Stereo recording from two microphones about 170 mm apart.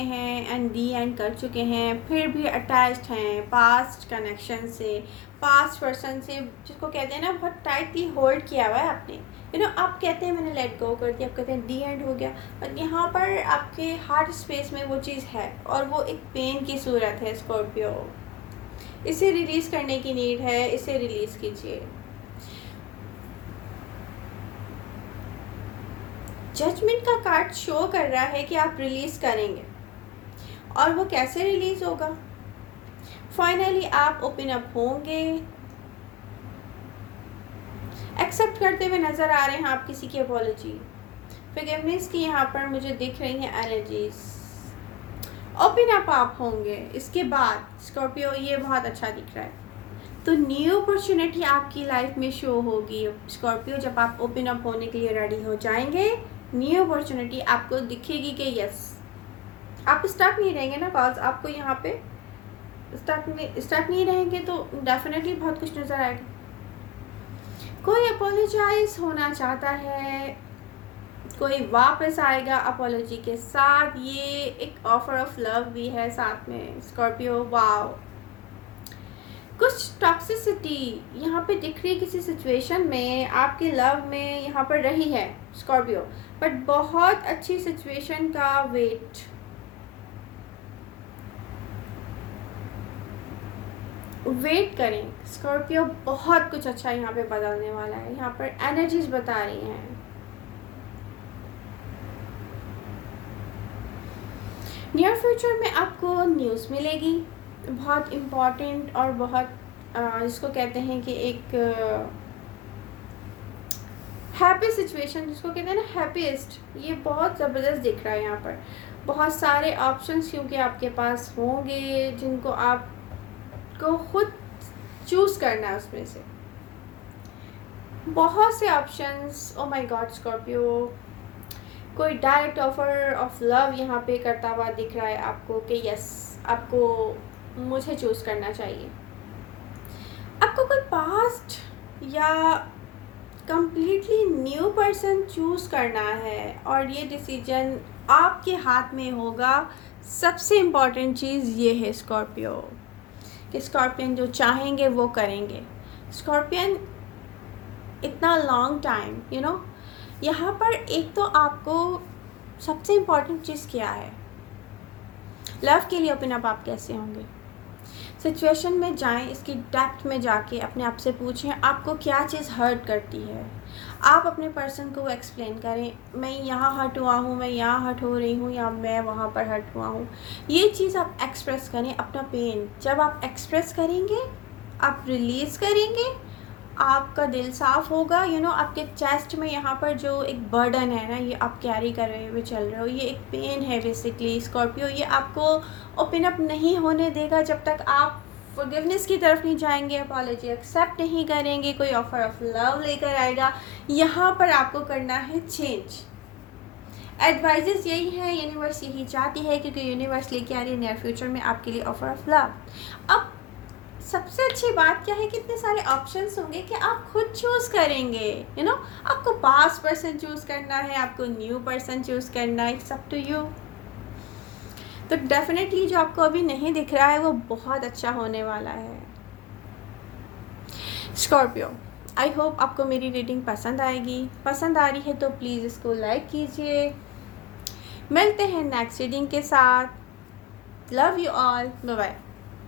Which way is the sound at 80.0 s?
35° left (ahead or behind).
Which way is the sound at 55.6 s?
40° left (ahead or behind).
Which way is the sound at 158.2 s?
30° left (ahead or behind).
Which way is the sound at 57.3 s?
35° left (ahead or behind).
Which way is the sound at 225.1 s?
35° left (ahead or behind).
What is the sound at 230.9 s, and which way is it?
A woman's voice, 30° left (ahead or behind).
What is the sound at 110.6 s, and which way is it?
A woman's voice, 35° left (ahead or behind).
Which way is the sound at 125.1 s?
40° left (ahead or behind).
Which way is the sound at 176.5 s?
35° left (ahead or behind).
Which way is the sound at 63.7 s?
35° left (ahead or behind).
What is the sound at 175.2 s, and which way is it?
A woman's voice, 35° left (ahead or behind).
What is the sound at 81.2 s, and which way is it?
A woman's voice, 35° left (ahead or behind).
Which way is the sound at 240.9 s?
35° left (ahead or behind).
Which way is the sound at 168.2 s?
30° left (ahead or behind).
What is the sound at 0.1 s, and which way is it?
A woman's voice, 35° left (ahead or behind).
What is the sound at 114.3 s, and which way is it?
A woman's voice, 35° left (ahead or behind).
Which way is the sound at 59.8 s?
35° left (ahead or behind).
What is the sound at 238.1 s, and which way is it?
A woman's voice, 35° left (ahead or behind).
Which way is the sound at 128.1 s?
30° left (ahead or behind).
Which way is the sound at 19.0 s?
30° left (ahead or behind).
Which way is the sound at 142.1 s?
35° left (ahead or behind).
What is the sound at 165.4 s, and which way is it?
A woman's voice, 30° left (ahead or behind).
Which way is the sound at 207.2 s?
35° left (ahead or behind).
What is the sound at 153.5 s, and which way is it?
A woman's voice, 25° left (ahead or behind).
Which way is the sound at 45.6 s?
30° left (ahead or behind).